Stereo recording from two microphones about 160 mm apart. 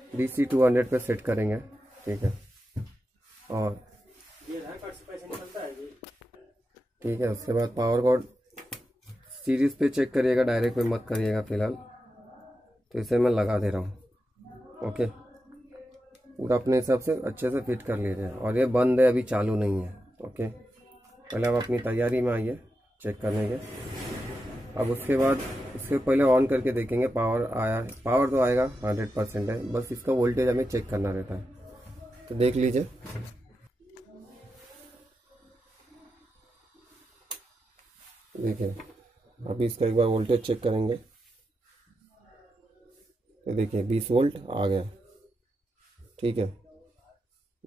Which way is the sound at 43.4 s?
45° right (ahead or behind).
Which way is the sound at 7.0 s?
15° right (ahead or behind).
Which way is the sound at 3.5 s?
25° right (ahead or behind).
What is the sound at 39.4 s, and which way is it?
Speech, 40° right (ahead or behind).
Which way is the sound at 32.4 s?
45° right (ahead or behind).